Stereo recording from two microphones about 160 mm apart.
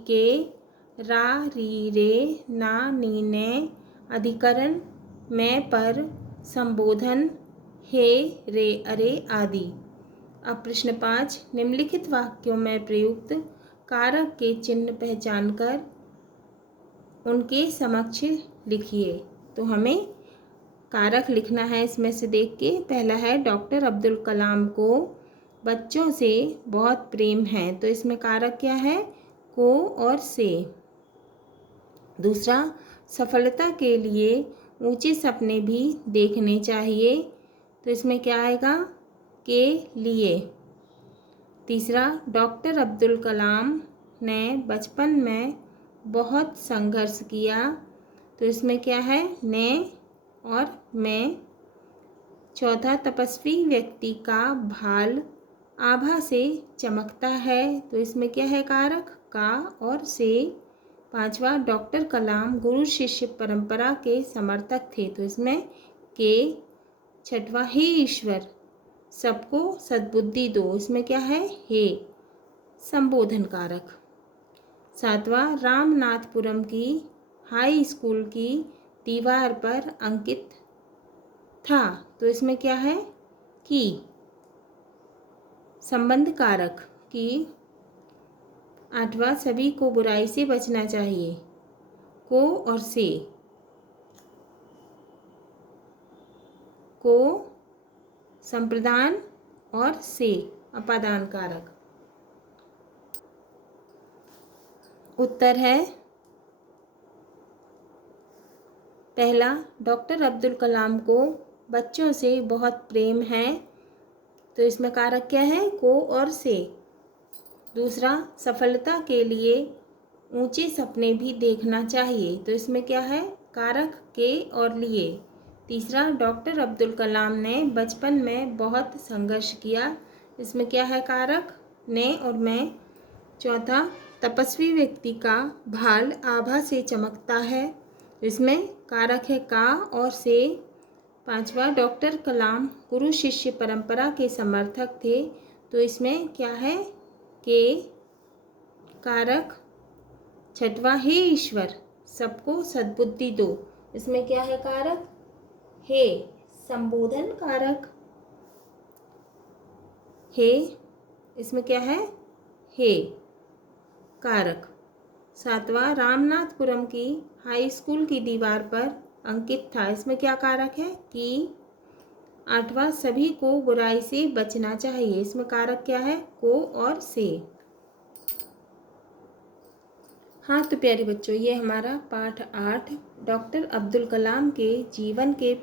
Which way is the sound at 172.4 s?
80° right.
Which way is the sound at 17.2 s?
80° right.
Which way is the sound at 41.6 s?
75° right (ahead or behind).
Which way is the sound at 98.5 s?
70° right (ahead or behind).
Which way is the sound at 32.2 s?
65° right (ahead or behind).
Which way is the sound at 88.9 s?
75° right (ahead or behind).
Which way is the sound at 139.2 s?
75° right (ahead or behind).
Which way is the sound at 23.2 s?
70° right (ahead or behind).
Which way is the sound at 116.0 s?
80° right.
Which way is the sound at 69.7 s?
65° right (ahead or behind).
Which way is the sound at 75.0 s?
75° right (ahead or behind).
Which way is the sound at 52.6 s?
70° right (ahead or behind).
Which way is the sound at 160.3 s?
70° right (ahead or behind).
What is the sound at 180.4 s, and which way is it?
Speech, 65° right (ahead or behind).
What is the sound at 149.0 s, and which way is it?
A woman's voice, 80° right.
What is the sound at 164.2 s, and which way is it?
A woman's voice, 70° right (ahead or behind).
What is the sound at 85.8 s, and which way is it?
A woman's voice, 70° right (ahead or behind).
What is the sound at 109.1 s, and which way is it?
A woman's voice, 90° right.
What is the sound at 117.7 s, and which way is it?
A woman's voice, 85° right.